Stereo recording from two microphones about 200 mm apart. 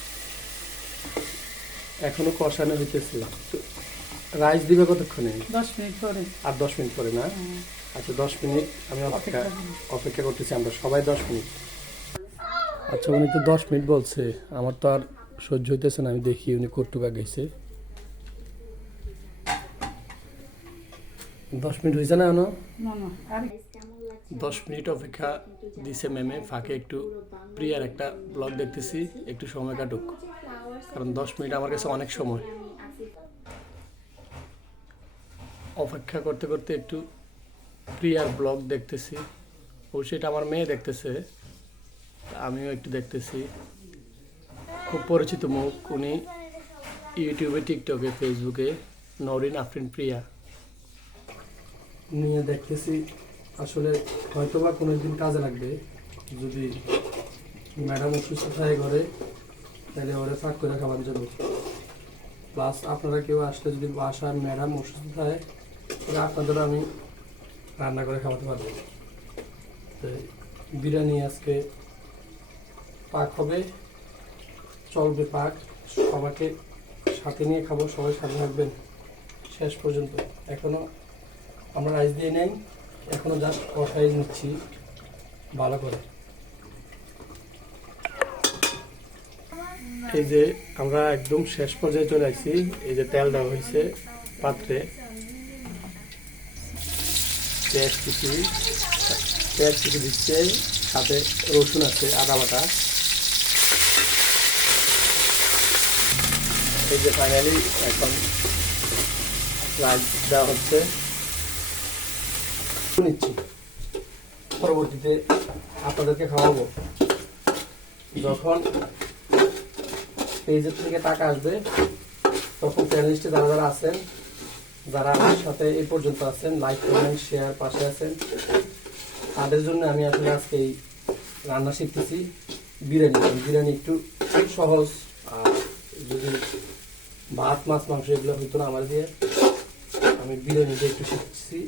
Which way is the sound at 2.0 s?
Centre (ahead or behind).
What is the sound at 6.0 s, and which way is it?
Speech, 25° right (ahead or behind).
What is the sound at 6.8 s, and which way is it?
Speech, centre (ahead or behind).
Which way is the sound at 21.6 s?
10° right (ahead or behind).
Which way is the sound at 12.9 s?
15° right (ahead or behind).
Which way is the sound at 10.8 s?
5° right (ahead or behind).